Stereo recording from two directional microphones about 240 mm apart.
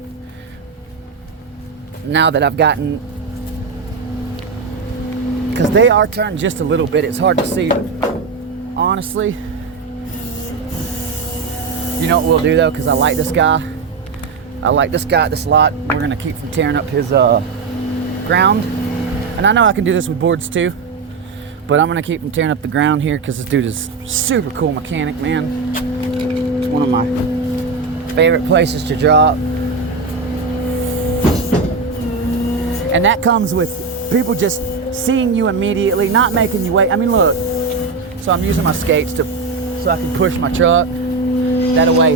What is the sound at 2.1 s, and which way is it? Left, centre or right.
Speech, right.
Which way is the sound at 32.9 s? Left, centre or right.
Right.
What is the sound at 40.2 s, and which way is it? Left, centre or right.
Speech, right.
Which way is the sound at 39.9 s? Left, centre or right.
Right.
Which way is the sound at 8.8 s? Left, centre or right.
Right.